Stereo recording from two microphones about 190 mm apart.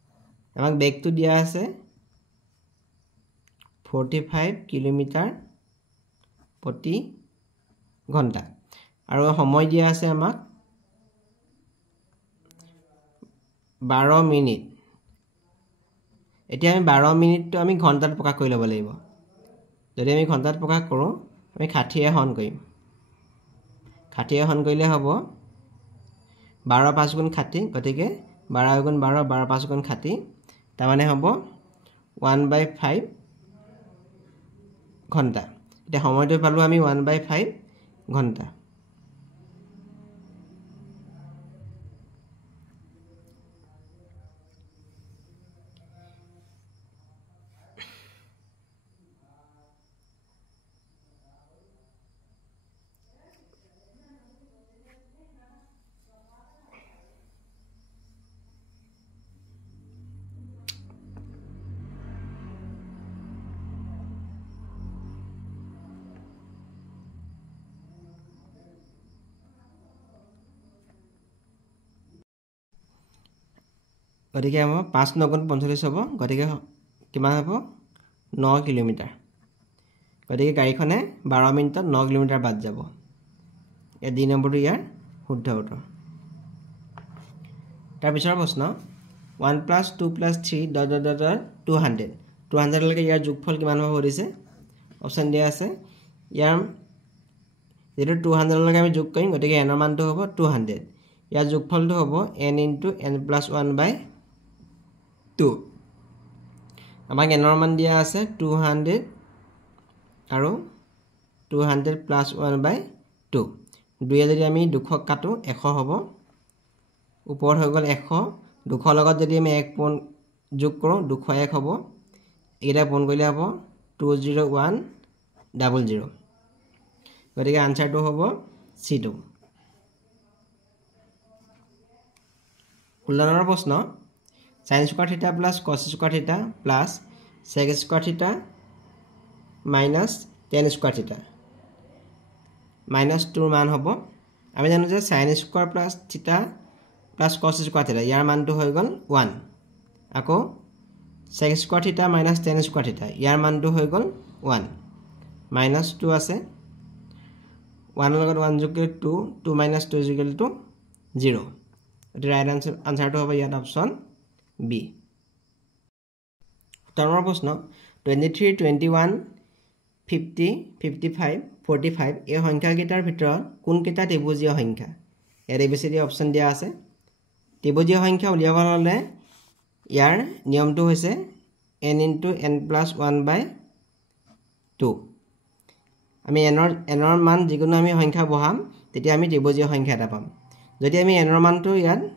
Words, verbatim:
আমাক বেগটো দিয়া আছে forty-five কিলোমিটাৰ প্ৰতি ঘণ্টা আৰু সময় দিয়া আছে আমাক twelve মিনিট এতিয়া আমি twelve মিনিটটো আমি ঘণ্টাত প্ৰকাশ কৰি ল'ব লাগিব যদি আমি ঘণ্টাত প্ৰকাশ কৰো আমি ষাঠি এ হৰণ কৰিম ষাঠি এ হৰণ কৰিলে হ'ব twelve পাঁচ গুণ ষাঠি গতিকে twelve গুণ twelve twelve পাঁচ গুণ ষাঠি তাৰ মানে হ'ব one by five ঘণ্টা এতিয়া সময়টো পালো আমি one by five ঘণ্টা গতিকে আমাৰ five নগুণ forty-five হ'ব গতিকে কিমান হ'ব nine কিলোমিটাৰ গতিকে গাড়ীখনে twelve মিনিটত nine কিলোমিটাৰ বাদ যাব এই দুই নম্বৰটো ইয়াৰ শুদ্ধ উত্তৰ তাৰ পিছৰ প্ৰশ্ন one plus two plus three dot dot dot two hundred two hundred লৈকে ইয়াৰ যোগফল কিমান হ'ব কৰিছে অপচন দিয়া আছে ইয়াৰ যেটো two hundred লৈকে আমি যোগ কৰিম গতিকে n ৰ মানটো হ'ব two hundred ইয়াৰ যোগফলটো হ'ব n into n plus one by two আমাক n ৰ মান দিয়া আছে two hundred আৰু two hundred plus one by two দুই যদি আমি two hundred কাটো one hundred হ'ব ওপৰ হৈ গল one hundred two hundred লগত যদি আমি এক পূৰণ যোগ কৰো two hundred one হ'ব এটা পূৰণ কৰিলে হ'ব two zero one zero zero গতিকে আনসাৰটো হ'ব C two ষোল্ল নম্বৰ প্ৰশ্ন sin square theta plus cos square theta plus sec square theta minus tan square theta minus two মান হ'ব আমি জানো যে sin square plus theta plus cos square theta ইয়াৰ মানটো হৈ গল one আকৌ sec square theta minus tan square theta ইয়াৰ মানটো হৈ গল one minus two আছে one লগত one যোগ কৰিলে two two minus two is equal to zero The right answer answer to have yet option B. Third question twenty-three, twenty-one, fifty, fifty-five, forty-five. A সংখ্যা কেইটাৰ ভিতৰত কোন কেইটা ত্ৰিভুজীয় সংখ্যা? ইয়াৰ এবিসিডি অপচন দিয়া আছে। ত্ৰিভুজীয় সংখ্যা উলিয়াব হলে ইয়াৰ নিয়মটো হৈছে n into n plus one by two. আমি n ৰ n ৰ মান যিকোনো আমি সংখ্যা বহাম তেতিয়া আমি ত্ৰিভুজীয় সংখ্যা এটা পাম। যদি আমি n ৰ মানটো ইয়াত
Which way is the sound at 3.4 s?
30° right (ahead or behind).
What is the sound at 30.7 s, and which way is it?
Speech, 40° right (ahead or behind).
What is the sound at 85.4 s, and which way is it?
Speech, 35° right (ahead or behind).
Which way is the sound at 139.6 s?
30° right (ahead or behind).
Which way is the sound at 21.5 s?
30° right (ahead or behind).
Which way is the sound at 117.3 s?
30° right (ahead or behind).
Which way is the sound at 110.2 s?
30° right (ahead or behind).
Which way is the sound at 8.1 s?
35° right (ahead or behind).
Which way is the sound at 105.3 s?
40° right (ahead or behind).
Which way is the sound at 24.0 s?
30° right (ahead or behind).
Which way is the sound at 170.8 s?
40° right (ahead or behind).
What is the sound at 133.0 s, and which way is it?
Speech, 40° right (ahead or behind).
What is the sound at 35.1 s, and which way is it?
Speech, 30° right (ahead or behind).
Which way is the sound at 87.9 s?
35° right (ahead or behind).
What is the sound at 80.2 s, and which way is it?
Speech, 35° right (ahead or behind).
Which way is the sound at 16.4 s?
30° right (ahead or behind).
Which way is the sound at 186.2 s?
30° right (ahead or behind).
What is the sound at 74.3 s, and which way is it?
Speech, 40° right (ahead or behind).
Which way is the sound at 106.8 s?
30° right (ahead or behind).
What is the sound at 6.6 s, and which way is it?
Speech, 30° right (ahead or behind).